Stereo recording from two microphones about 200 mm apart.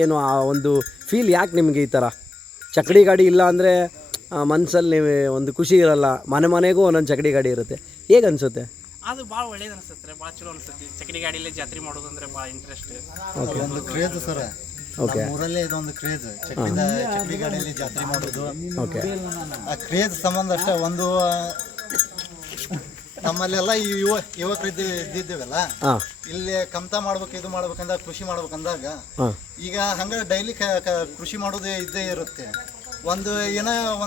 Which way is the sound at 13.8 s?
40° left (ahead or behind).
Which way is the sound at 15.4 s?
40° left (ahead or behind).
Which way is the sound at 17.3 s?
35° left (ahead or behind).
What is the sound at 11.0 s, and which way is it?
Speech, 5° right (ahead or behind).